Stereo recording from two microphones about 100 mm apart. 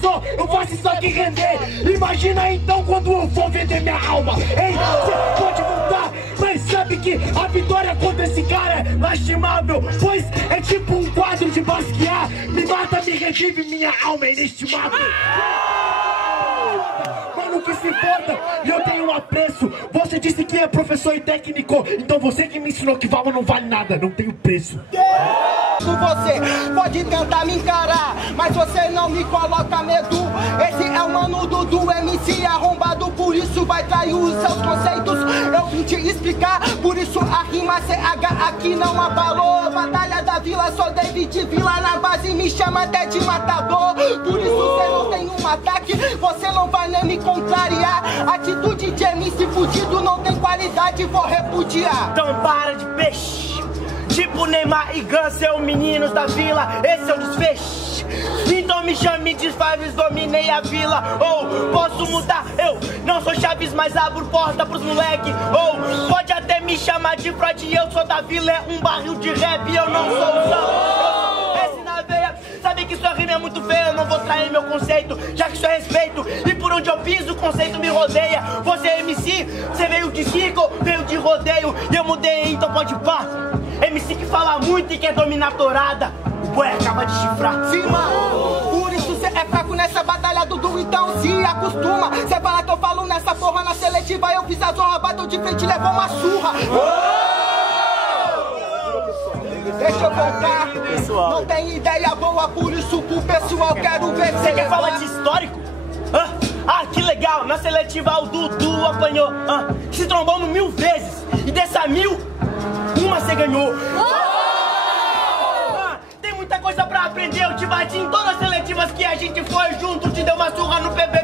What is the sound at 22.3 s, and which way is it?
Speech, 40° left (ahead or behind).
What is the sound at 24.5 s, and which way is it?
Speech, 50° left (ahead or behind).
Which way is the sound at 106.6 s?
5° left (ahead or behind).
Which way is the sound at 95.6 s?
10° right (ahead or behind).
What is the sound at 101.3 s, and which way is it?
Music, 10° right (ahead or behind).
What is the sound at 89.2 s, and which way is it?
Music, 15° right (ahead or behind).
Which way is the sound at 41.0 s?
5° right (ahead or behind).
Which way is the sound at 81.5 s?
20° right (ahead or behind).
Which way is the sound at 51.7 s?
5° right (ahead or behind).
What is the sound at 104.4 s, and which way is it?
Speech, 5° left (ahead or behind).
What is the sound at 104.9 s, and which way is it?
Speech, 5° right (ahead or behind).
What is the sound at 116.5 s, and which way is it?
Music, 10° right (ahead or behind).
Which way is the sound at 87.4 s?
15° right (ahead or behind).